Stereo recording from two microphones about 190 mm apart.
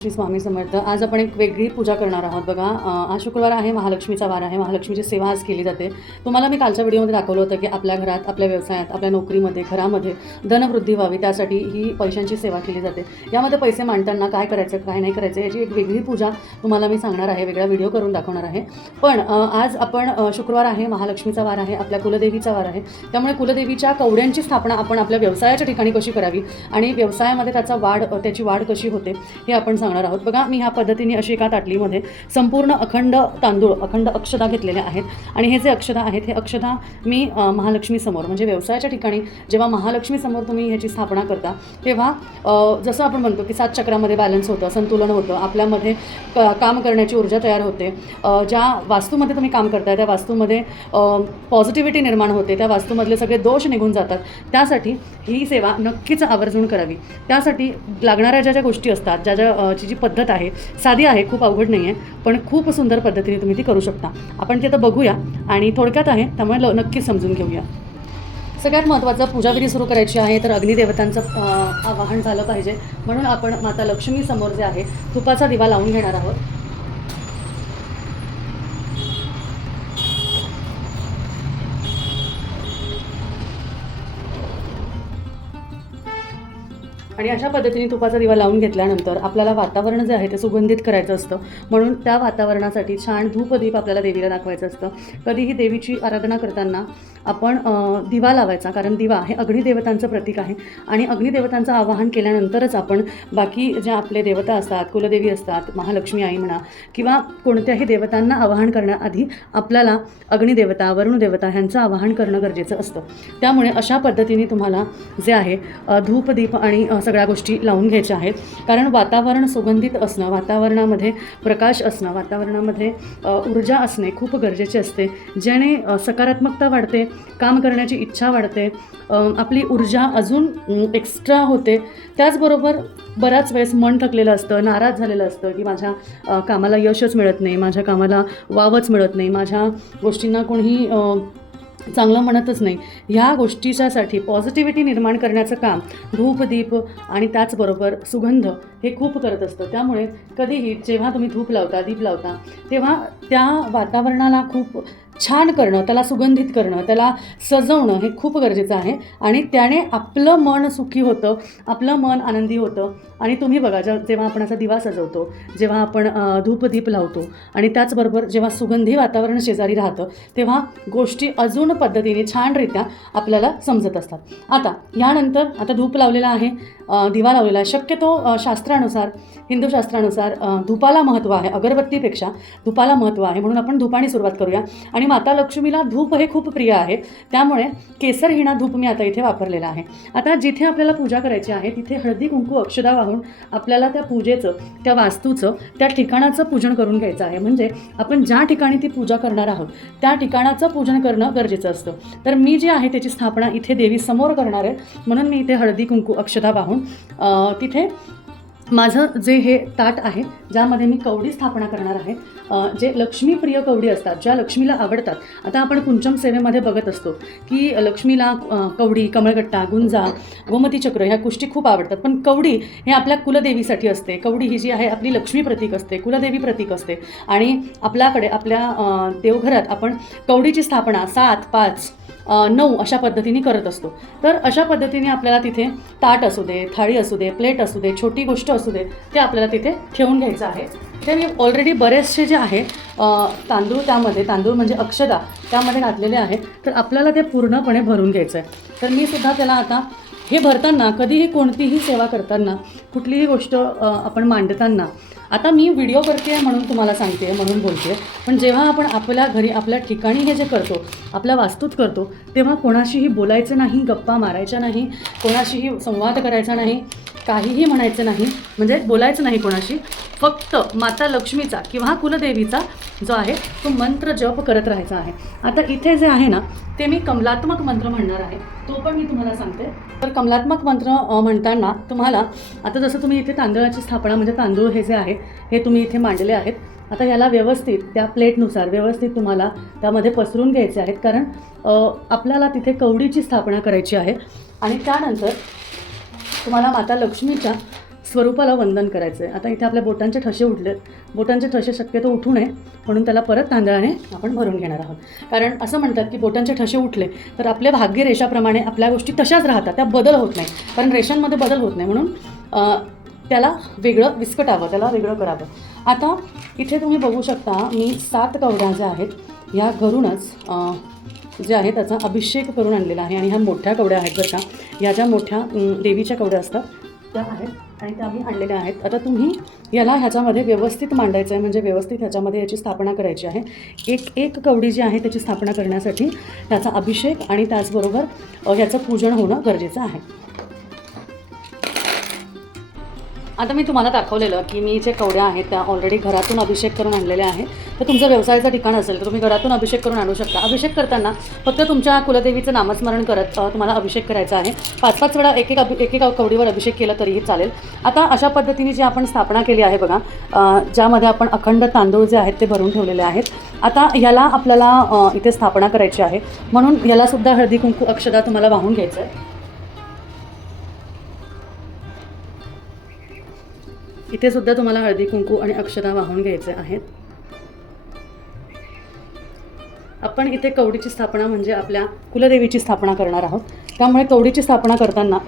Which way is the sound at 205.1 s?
35° left (ahead or behind).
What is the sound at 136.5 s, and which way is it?
A woman's voice, 50° left (ahead or behind).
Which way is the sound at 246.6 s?
50° left (ahead or behind).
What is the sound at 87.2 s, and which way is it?
Speech, 10° left (ahead or behind).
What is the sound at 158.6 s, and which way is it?
Speech, 20° left (ahead or behind).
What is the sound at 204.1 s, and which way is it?
A woman's voice, 20° left (ahead or behind).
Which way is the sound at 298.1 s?
50° left (ahead or behind).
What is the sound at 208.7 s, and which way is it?
A woman's voice, 45° left (ahead or behind).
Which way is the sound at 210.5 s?
40° left (ahead or behind).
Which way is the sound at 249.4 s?
25° left (ahead or behind).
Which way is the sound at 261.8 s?
45° left (ahead or behind).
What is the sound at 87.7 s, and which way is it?
A woman's voice, 30° left (ahead or behind).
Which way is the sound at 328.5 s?
35° left (ahead or behind).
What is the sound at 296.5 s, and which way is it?
Speech, 15° left (ahead or behind).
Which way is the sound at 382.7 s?
15° left (ahead or behind).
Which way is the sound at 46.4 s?
25° left (ahead or behind).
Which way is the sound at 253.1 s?
50° left (ahead or behind).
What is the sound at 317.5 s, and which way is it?
A woman's voice, 25° left (ahead or behind).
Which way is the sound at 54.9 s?
45° left (ahead or behind).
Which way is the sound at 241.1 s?
30° left (ahead or behind).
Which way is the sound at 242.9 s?
20° left (ahead or behind).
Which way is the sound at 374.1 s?
60° left (ahead or behind).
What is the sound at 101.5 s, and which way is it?
A woman's voice, 45° left (ahead or behind).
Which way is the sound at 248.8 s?
20° left (ahead or behind).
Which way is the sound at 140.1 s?
25° left (ahead or behind).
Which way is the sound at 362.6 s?
15° left (ahead or behind).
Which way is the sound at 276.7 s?
5° left (ahead or behind).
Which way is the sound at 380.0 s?
60° left (ahead or behind).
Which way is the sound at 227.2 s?
30° left (ahead or behind).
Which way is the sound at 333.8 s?
40° left (ahead or behind).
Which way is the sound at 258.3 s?
25° left (ahead or behind).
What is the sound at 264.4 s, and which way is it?
A woman's voice, 35° left (ahead or behind).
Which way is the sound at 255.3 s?
30° left (ahead or behind).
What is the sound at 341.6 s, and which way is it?
Music, 55° right (ahead or behind).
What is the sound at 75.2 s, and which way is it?
A woman's voice, 40° left (ahead or behind).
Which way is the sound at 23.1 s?
20° left (ahead or behind).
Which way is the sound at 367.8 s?
50° left (ahead or behind).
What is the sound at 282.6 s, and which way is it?
A woman's voice, 45° left (ahead or behind).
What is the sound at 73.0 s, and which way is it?
A woman's voice, 40° left (ahead or behind).